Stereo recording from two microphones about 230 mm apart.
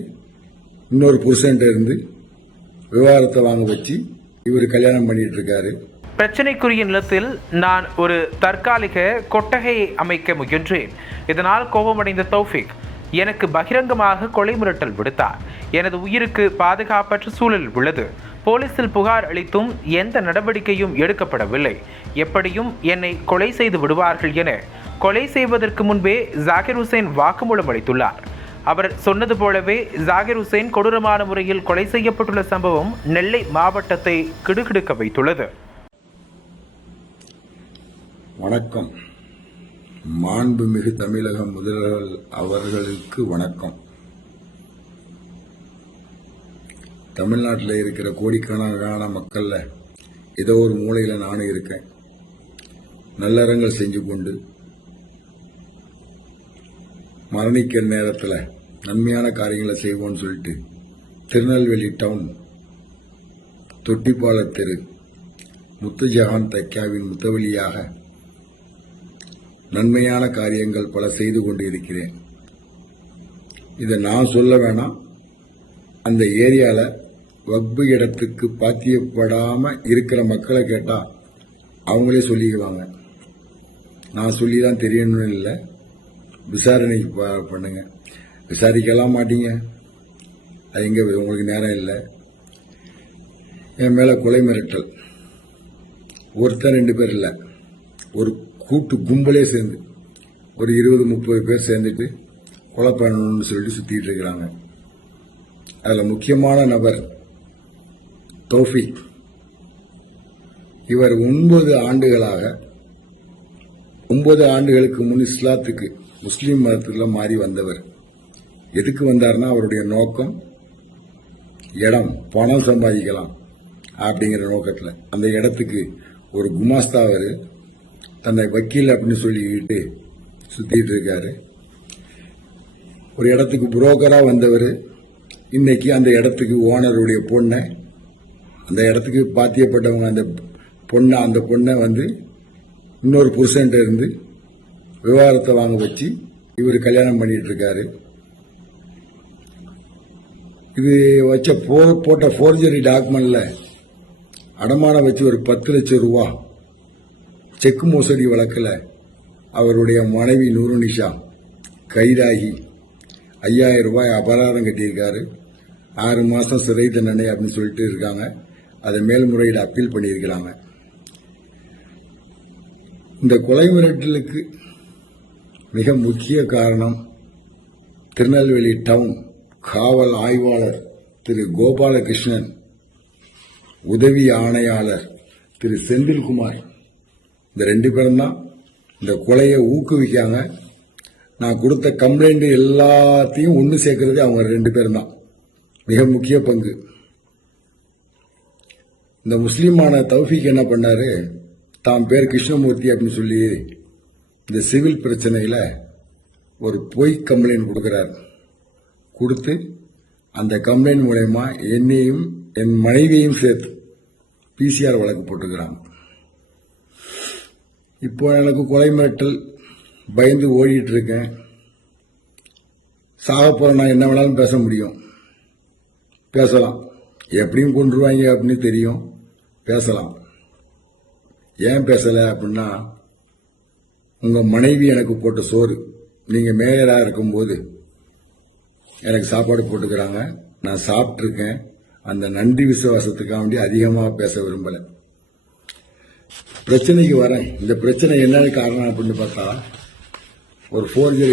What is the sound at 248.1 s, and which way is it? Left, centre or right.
A man's voice, right.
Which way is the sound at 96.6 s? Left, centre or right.
Right.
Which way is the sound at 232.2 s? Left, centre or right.
Centre.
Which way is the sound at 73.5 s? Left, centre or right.
Centre.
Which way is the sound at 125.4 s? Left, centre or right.
Centre.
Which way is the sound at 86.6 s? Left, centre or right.
Centre.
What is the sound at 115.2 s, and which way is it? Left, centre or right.
A man's voice, centre.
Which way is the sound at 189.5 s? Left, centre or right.
Right.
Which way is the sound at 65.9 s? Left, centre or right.
Centre.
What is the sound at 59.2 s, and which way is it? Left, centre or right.
Speech, right.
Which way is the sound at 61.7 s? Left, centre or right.
Right.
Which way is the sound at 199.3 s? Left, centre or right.
Centre.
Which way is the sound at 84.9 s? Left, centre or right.
Right.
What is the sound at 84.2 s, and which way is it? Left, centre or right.
Speech, centre.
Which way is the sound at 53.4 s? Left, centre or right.
Centre.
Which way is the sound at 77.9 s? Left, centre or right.
Centre.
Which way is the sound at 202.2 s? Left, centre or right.
Centre.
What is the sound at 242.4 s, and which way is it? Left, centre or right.
A man's voice, centre.